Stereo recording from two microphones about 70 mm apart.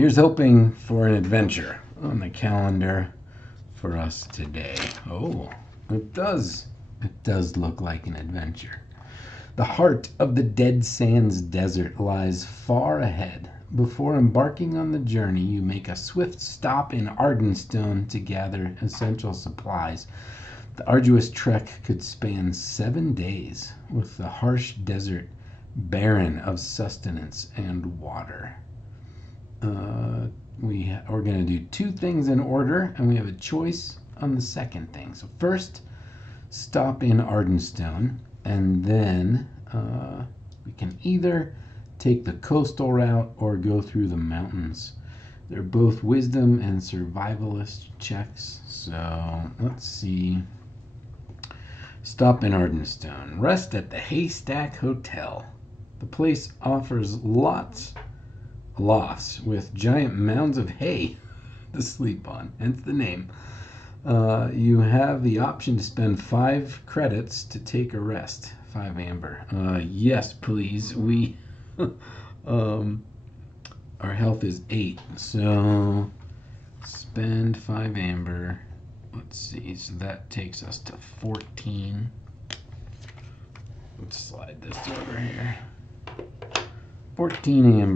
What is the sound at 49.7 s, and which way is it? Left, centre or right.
Speech, left.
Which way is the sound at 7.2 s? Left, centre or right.
Left.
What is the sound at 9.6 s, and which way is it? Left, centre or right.
Speech, left.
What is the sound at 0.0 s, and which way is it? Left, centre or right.
Speech, left.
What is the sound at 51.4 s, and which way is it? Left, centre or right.
Speech, left.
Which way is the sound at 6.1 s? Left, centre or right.
Left.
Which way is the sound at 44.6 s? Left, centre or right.
Left.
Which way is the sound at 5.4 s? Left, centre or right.
Left.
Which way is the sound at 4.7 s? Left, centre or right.
Centre.